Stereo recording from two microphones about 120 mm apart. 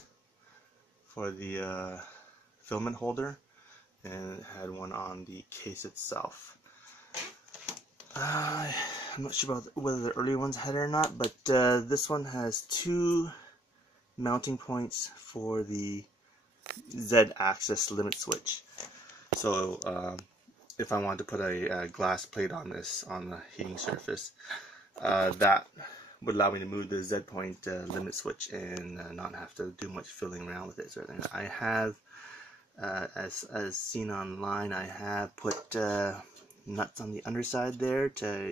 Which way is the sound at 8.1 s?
25° left (ahead or behind).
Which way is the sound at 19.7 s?
10° left (ahead or behind).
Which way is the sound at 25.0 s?
10° left (ahead or behind).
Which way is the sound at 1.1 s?
15° left (ahead or behind).